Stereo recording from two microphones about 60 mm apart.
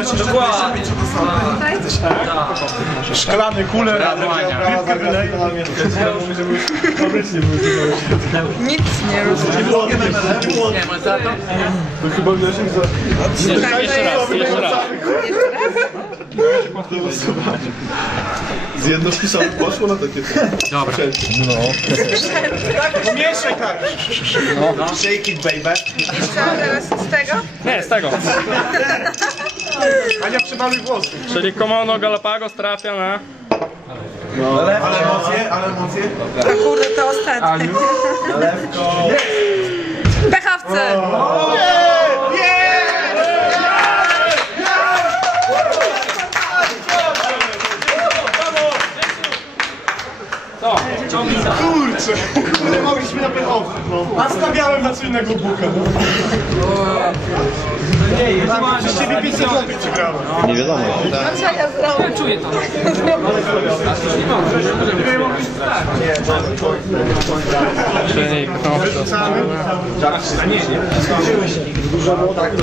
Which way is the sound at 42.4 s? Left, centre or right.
Centre.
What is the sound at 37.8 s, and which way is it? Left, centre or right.
Speech, centre.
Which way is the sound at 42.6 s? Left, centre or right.
Centre.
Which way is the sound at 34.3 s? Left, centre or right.
Right.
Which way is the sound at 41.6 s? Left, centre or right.
Centre.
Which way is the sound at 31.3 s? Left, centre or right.
Centre.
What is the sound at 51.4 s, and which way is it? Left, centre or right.
Speech, centre.